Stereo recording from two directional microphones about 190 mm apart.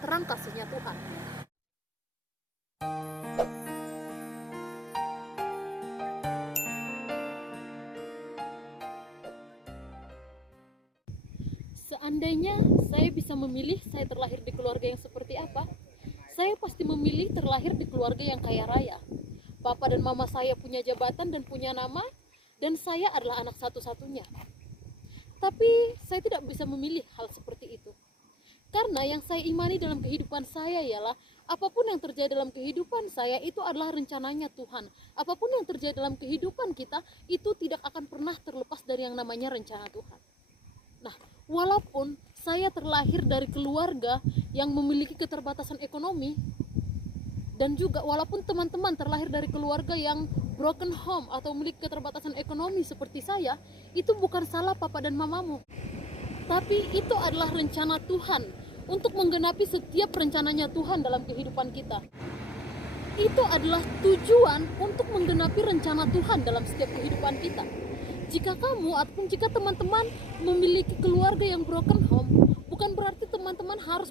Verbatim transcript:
terang kasihnya Tuhan. Seandainya saya bisa memilih saya terlahir di keluarga yang seperti apa, saya pasti memilih terlahir di keluarga yang kaya raya. Papa dan mama saya punya jabatan dan punya nama, dan saya adalah anak satu-satunya. Tapi saya tidak bisa memilih hal seperti itu. Karena yang saya imani dalam kehidupan saya ialah apapun yang terjadi dalam kehidupan saya itu adalah rencananya Tuhan. Apapun yang terjadi dalam kehidupan kita itu tidak akan pernah terlepas dari yang namanya rencana Tuhan. Nah, walaupun saya terlahir dari keluarga yang memiliki keterbatasan ekonomi, dan juga walaupun teman-teman terlahir dari keluarga yang broken home atau memiliki keterbatasan ekonomi seperti saya, itu bukan salah papa dan mamamu. Tapi itu adalah rencana Tuhan untuk menggenapi setiap rencananya Tuhan dalam kehidupan kita. Itu adalah tujuan untuk menggenapi rencana Tuhan dalam setiap kehidupan kita. Jika kamu ataupun jika teman-teman memiliki keluarga yang broken home, bukan berarti teman-teman harus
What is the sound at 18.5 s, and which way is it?
A woman's voice, 25° left (ahead or behind).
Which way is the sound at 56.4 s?
25° left (ahead or behind).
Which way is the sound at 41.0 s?
25° left (ahead or behind).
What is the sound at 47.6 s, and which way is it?
Speech, 25° left (ahead or behind).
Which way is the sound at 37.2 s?
25° left (ahead or behind).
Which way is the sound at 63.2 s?
25° left (ahead or behind).